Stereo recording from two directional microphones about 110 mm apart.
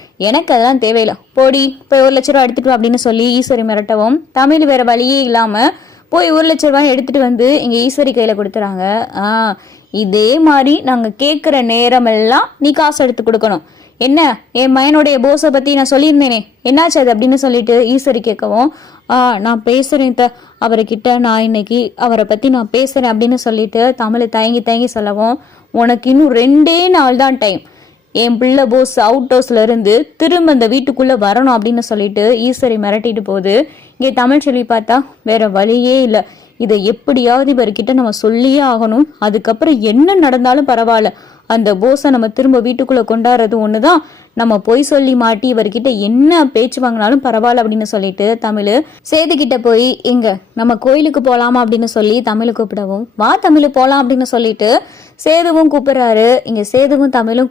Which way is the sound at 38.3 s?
40° left (ahead or behind).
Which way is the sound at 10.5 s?
20° left (ahead or behind).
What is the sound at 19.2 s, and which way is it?
A woman's voice, 45° left (ahead or behind).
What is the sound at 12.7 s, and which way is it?
A woman's voice, 35° left (ahead or behind).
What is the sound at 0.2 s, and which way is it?
A woman's voice, 35° left (ahead or behind).